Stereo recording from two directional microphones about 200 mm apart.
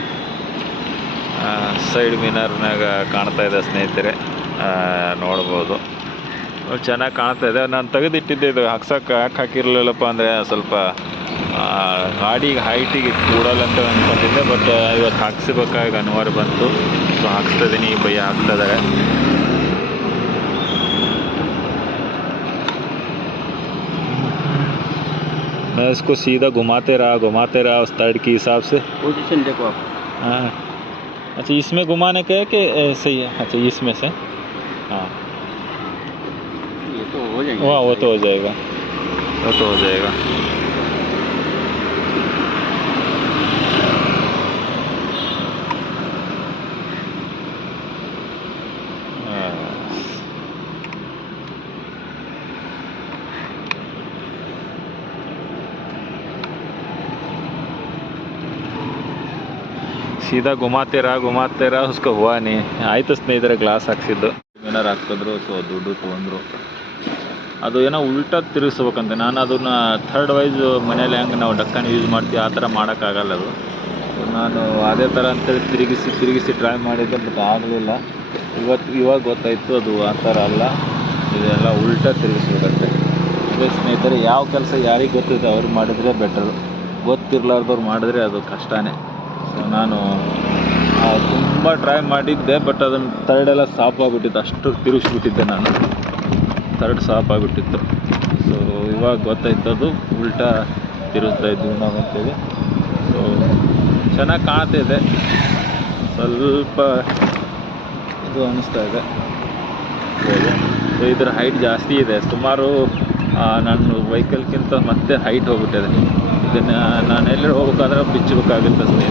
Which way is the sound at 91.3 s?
25° left (ahead or behind).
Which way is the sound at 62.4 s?
25° right (ahead or behind).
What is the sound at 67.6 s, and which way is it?
Speech, centre (ahead or behind).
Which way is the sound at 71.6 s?
Centre (ahead or behind).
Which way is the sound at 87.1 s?
20° right (ahead or behind).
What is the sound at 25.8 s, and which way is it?
Speech, 50° right (ahead or behind).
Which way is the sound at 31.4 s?
30° right (ahead or behind).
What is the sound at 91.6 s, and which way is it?
Speech, 10° right (ahead or behind).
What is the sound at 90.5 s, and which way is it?
Vehicle, 45° left (ahead or behind).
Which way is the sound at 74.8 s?
10° right (ahead or behind).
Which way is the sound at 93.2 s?
20° left (ahead or behind).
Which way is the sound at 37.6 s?
35° right (ahead or behind).